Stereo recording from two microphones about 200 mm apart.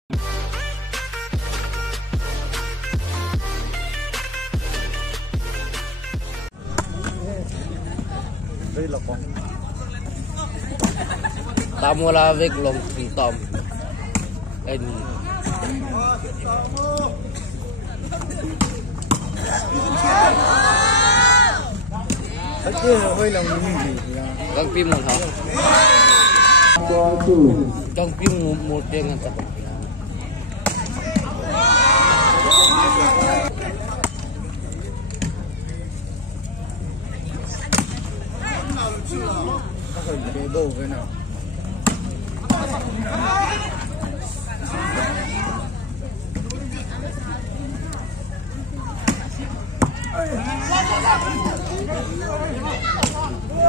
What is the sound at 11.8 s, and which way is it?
Speech, 40° left (ahead or behind).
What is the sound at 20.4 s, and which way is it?
Crowd, 60° left (ahead or behind).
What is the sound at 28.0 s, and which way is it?
Speech, 45° left (ahead or behind).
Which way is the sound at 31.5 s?
60° left (ahead or behind).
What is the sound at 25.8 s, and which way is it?
Crowd, 60° left (ahead or behind).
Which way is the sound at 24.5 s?
45° left (ahead or behind).